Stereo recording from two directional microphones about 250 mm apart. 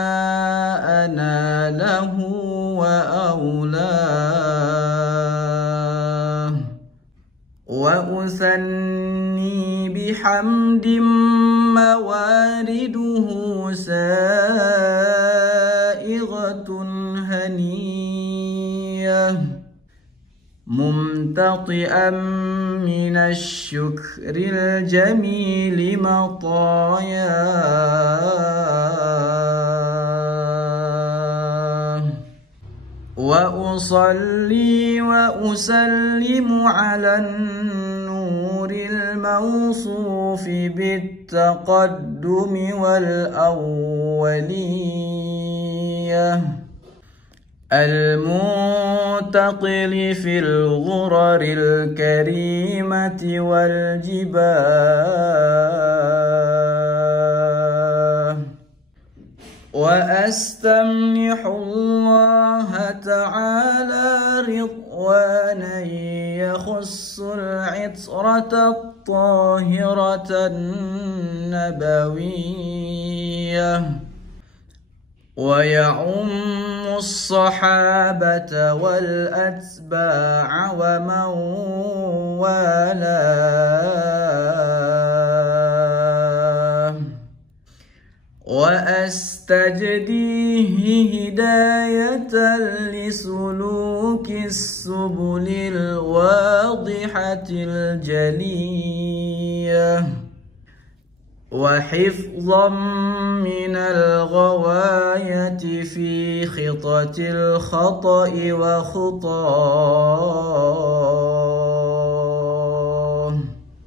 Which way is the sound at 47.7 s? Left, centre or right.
Centre.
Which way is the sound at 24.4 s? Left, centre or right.
Centre.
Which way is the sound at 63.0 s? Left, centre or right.
Centre.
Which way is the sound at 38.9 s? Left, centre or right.
Centre.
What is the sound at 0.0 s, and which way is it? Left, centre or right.
Mantra, centre.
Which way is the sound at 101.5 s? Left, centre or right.
Centre.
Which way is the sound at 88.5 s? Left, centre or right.
Centre.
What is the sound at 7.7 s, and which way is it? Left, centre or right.
Mantra, centre.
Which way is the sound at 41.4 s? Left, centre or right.
Centre.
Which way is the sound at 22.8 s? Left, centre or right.
Centre.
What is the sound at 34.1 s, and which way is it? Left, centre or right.
Mantra, centre.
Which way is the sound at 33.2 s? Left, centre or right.
Centre.